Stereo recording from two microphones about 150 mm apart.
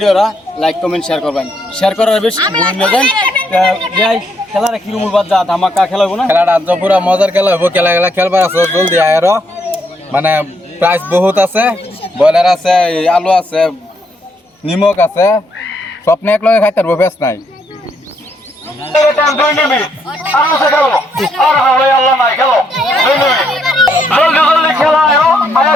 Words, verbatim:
ভিডিওরা like comment share করবেন share করার বেশ ভুল না দেন যাই খেলাটা কি রুমুর বাদ যা ধামাকা খেলা হইব না খেলাটা আজ পুরো মজার খেলা হইব খেলা খেলা খেলবার আছে জলদি আয়ের মানে প্রাইস বহুত আছে বয়লার আছে আলু আছে নিমক আছে স্বপ্নে এক লগে খাইতে পারবো বেশ নাই খেলা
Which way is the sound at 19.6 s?
15° left (ahead or behind).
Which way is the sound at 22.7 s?
Centre (ahead or behind).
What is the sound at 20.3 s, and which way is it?
A man's voice, 10° left (ahead or behind).